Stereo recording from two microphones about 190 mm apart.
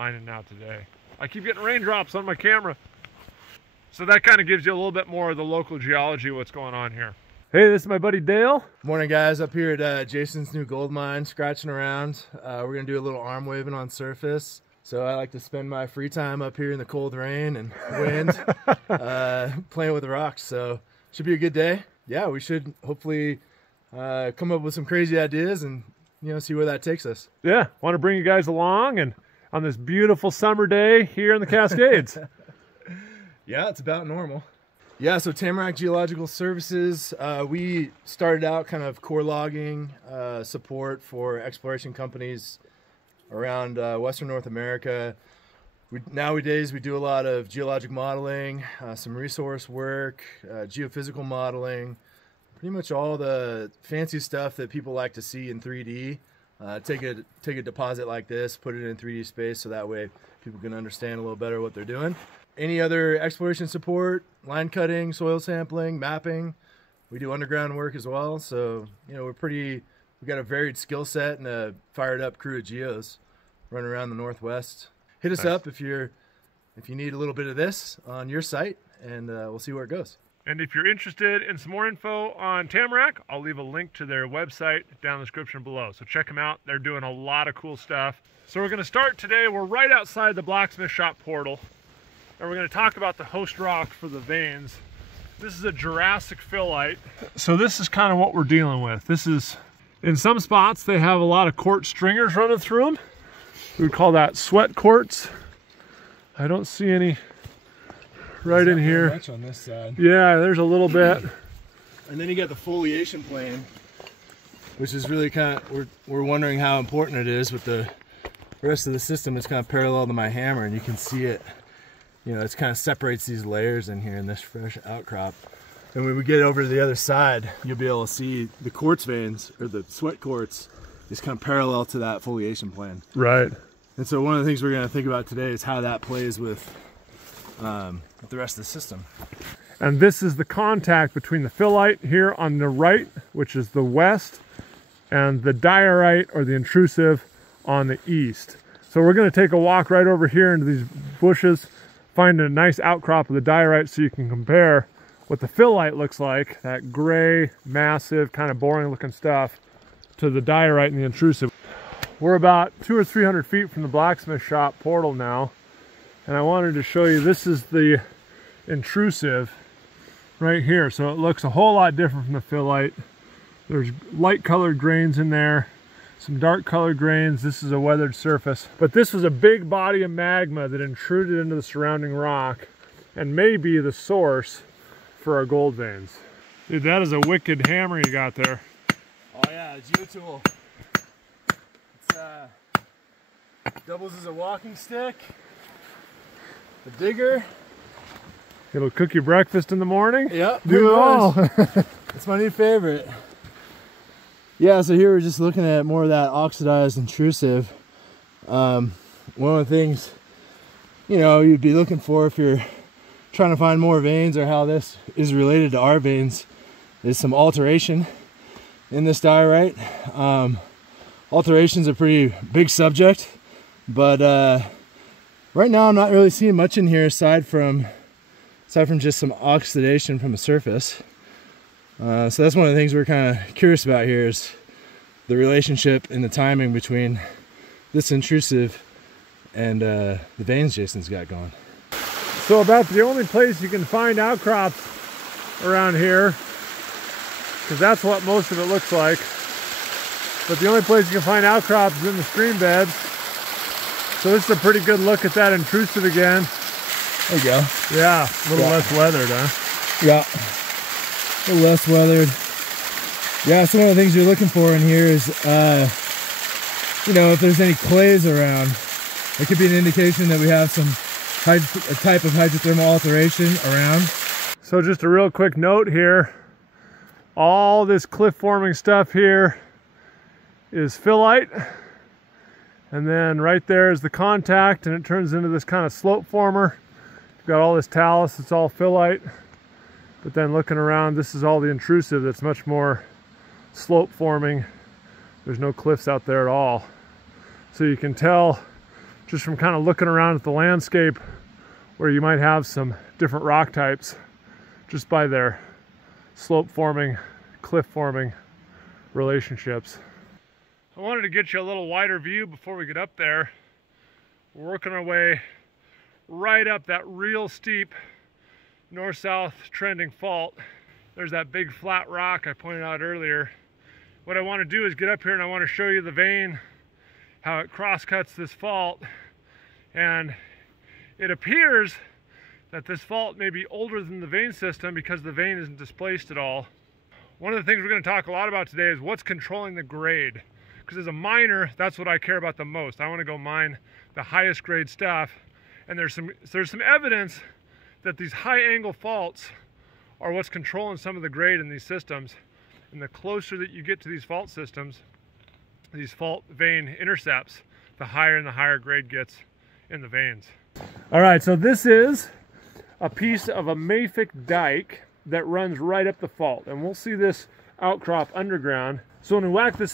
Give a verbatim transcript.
Shining now today. I keep getting raindrops on my camera. So that kind of gives you a little bit more of the local geology of what's going on here. Hey, this is my buddy Dale. Morning, guys. Up here at uh, Jason's new gold mine, scratching around. Uh, we're gonna do a little arm waving on surface. So I like to spend my free time up here in the cold rain and wind, uh, playing with the rocks. So should be a good day. Yeah, we should hopefully uh, come up with some crazy ideas and, you know, see where that takes us. Yeah, want to bring you guys along and on this beautiful summer day here in the Cascades. Yeah, it's about normal. Yeah, so Tamarack Geological Services, uh, we started out kind of core logging uh, support for exploration companies around uh, Western North America. We, nowadays, we do a lot of geologic modeling, uh, some resource work, uh, geophysical modeling, pretty much all the fancy stuff that people like to see in three D. Uh, take a take a deposit like this, put it in three D space, so that way people can understand a little better what they're doing. Any other exploration support, line cutting, soil sampling, mapping. We do underground work as well. So, you know, we're pretty, we've got a varied skill set and a fired up crew of geos running around the Northwest. Hit us nice. up if you're, if you need a little bit of this on your site, and uh, we'll see where it goes. And if you're interested in some more info on Tamarack, I'll leave a link to their website down in the description below. So check them out. They're doing a lot of cool stuff. So we're going to start today. We're right outside the blacksmith shop portal. And we're going to talk about the host rock for the veins. This is a Jurassic phyllite. So this is kind of what we're dealing with. This is, in some spots, they have a lot of quartz stringers running through them. We would call that sweat quartz. I don't see any right in here. Much on this side. Yeah, there's a little bit. And then you got the foliation plane, which is really kind of, we're, we're wondering how important it is with the rest of the system. It's kind of parallel to my hammer, and you can see it. You know, it's kind of separates these layers in here in this fresh outcrop. And when we get over to the other side, you'll be able to see the quartz veins, or the sweat quartz, is kind of parallel to that foliation plane. Right. And so one of the things we're going to think about today is how that plays with, um, with the rest of the system. And this is the contact between the phyllite here on the right, which is the west, and the diorite, or the intrusive, on the east. So we're going to take a walk right over here into these bushes, find a nice outcrop of the diorite so you can compare what the phyllite looks like, that gray, massive, kind of boring looking stuff, to the diorite and the intrusive. We're about two or three hundred feet from the blacksmith shop portal now, and I wanted to show you, this is the intrusive right here. So it looks a whole lot different from the phyllite. There's light colored grains in there, some dark colored grains. This is a weathered surface. But this was a big body of magma that intruded into the surrounding rock and may be the source for our gold veins. Dude, that is a wicked hammer you got there. Oh yeah, a geotool. It's, uh, Doubles as a walking stick, a digger. It'll cook your breakfast in the morning? Yep. Do it all. It's my new favorite. Yeah, so here we're just looking at more of that oxidized intrusive. Um, one of the things, you know, you'd be looking for if you're trying to find more veins, or how this is related to our veins, is some alteration in this diorite. Um, alteration's a pretty big subject, but uh, right now I'm not really seeing much in here aside from aside from just some oxidation from the surface. Uh, so that's one of the things we're kind of curious about here, is the relationship and the timing between this intrusive and uh, the veins Jason's got going. So about the only place you can find outcrops around here, because that's what most of it looks like, but the only place you can find outcrops is in the stream beds. So this is a pretty good look at that intrusive again. There you go. Yeah, a little yeah. less weathered, huh? Yeah, a little less weathered. Yeah, so one of the things you're looking for in here is, uh, you know, if there's any clays around, it could be an indication that we have some a type of hydrothermal alteration around. So just a real quick note here, all this cliff forming stuff here is phyllite, and then right there is the contact, and it turns into this kind of slope former. You've got all this talus, it's all phyllite, but then looking around, this is all the intrusive that's much more slope forming. There's no cliffs out there at all. So you can tell just from kind of looking around at the landscape where you might have some different rock types just by their slope forming, cliff forming relationships. I wanted to get you a little wider view before we get up there. We're working our way right up that real steep north-south trending fault. There's that big flat rock I pointed out earlier. What I want to do is get up here and I want to show you the vein, how it cross-cuts this fault. And it appears that this fault may be older than the vein system because the vein isn't displaced at all. One of the things we're going to talk a lot about today is what's controlling the grade. Because as a miner, that's what I care about the most. I want to go mine the highest grade stuff. And there's some, there's some evidence that these high angle faults are what's controlling some of the grade in these systems. And the closer that you get to these fault systems, these fault vein intercepts, the higher and the higher grade gets in the veins. All right, so this is a piece of a mafic dike that runs right up the fault, and we'll see this outcrop underground. So when we whack this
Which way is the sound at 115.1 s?
55° left (ahead or behind).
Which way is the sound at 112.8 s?
70° left (ahead or behind).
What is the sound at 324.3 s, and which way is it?
Speech, centre (ahead or behind).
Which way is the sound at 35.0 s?
5° left (ahead or behind).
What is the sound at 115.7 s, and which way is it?
Speech, 45° left (ahead or behind).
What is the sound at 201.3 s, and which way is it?
Speech, 15° left (ahead or behind).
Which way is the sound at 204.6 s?
5° right (ahead or behind).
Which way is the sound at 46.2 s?
Centre (ahead or behind).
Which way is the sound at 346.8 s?
Centre (ahead or behind).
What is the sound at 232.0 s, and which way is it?
Speech, 55° right (ahead or behind).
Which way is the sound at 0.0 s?
10° right (ahead or behind).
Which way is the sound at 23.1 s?
5° left (ahead or behind).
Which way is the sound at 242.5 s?
5° left (ahead or behind).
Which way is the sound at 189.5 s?
20° right (ahead or behind).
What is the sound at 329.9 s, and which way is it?
Speech, centre (ahead or behind).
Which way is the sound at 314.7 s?
5° right (ahead or behind).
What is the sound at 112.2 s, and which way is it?
Speech, 45° left (ahead or behind).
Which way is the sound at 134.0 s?
5° left (ahead or behind).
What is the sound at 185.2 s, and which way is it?
Speech, centre (ahead or behind).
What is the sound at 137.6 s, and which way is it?
Speech, centre (ahead or behind).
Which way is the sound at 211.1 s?
25° right (ahead or behind).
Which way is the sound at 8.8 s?
5° right (ahead or behind).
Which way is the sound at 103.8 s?
Centre (ahead or behind).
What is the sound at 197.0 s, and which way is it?
Speech, 5° right (ahead or behind).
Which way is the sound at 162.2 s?
5° left (ahead or behind).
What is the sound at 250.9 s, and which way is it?
Speech, 10° left (ahead or behind).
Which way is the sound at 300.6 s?
5° left (ahead or behind).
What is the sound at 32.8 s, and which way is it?
Speech, 60° left (ahead or behind).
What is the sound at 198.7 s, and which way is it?
Speech, 5° left (ahead or behind).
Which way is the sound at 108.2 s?
5° left (ahead or behind).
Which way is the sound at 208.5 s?
25° right (ahead or behind).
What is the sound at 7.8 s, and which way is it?
Speech, 5° left (ahead or behind).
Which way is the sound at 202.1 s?
5° right (ahead or behind).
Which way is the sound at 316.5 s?
Centre (ahead or behind).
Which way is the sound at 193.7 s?
10° right (ahead or behind).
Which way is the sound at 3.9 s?
5° right (ahead or behind).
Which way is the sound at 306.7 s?
10° left (ahead or behind).